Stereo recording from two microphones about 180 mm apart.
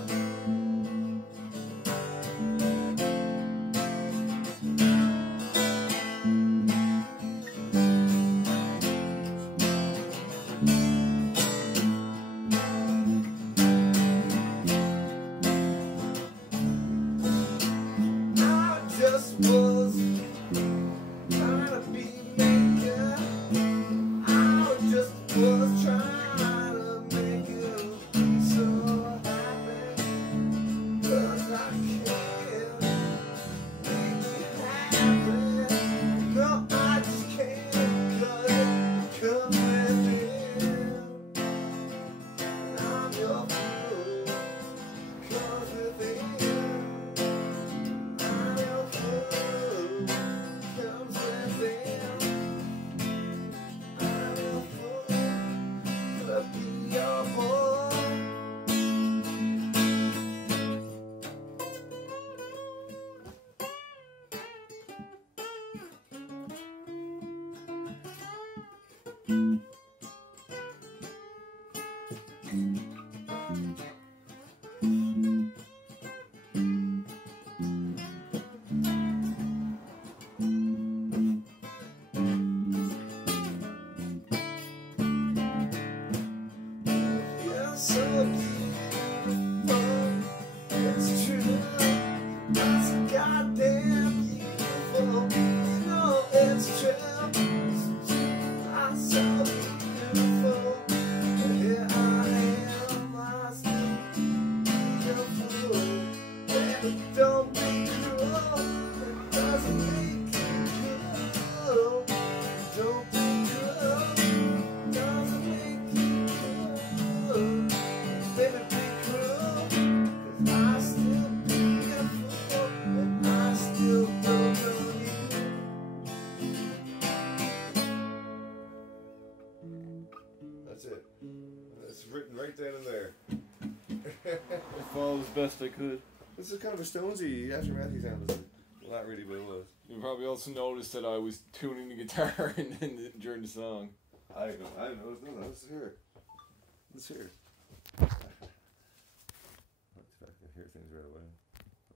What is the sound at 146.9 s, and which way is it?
Speech, 35° left (ahead or behind).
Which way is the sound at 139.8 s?
5° left (ahead or behind).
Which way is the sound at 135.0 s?
10° right (ahead or behind).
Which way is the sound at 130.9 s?
50° left (ahead or behind).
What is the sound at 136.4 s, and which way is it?
Speech, 40° left (ahead or behind).